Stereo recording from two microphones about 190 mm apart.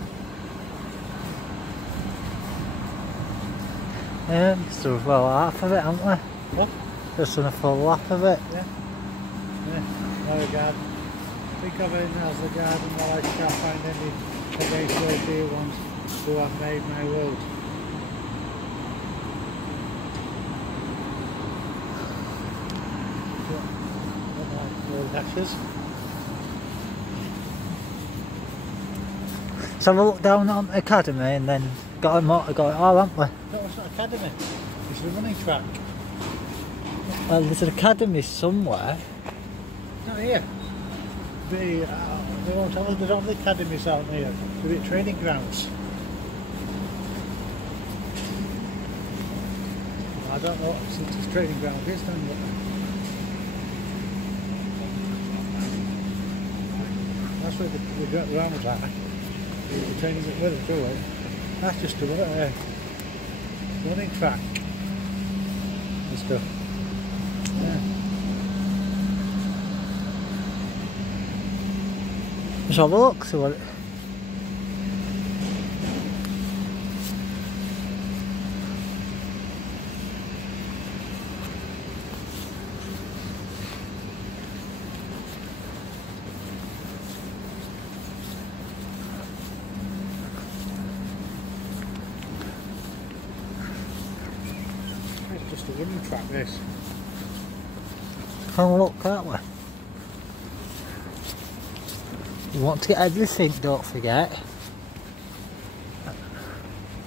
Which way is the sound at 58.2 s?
50° right (ahead or behind).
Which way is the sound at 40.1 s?
55° right (ahead or behind).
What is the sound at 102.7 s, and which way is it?
Speech, 20° left (ahead or behind).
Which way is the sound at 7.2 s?
15° left (ahead or behind).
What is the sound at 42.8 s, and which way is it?
Speech, 45° right (ahead or behind).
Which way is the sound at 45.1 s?
50° right (ahead or behind).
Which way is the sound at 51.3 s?
55° right (ahead or behind).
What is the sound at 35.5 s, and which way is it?
Speech, 45° right (ahead or behind).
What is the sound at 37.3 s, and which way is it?
Speech, 35° left (ahead or behind).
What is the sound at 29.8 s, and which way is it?
Speech, 15° left (ahead or behind).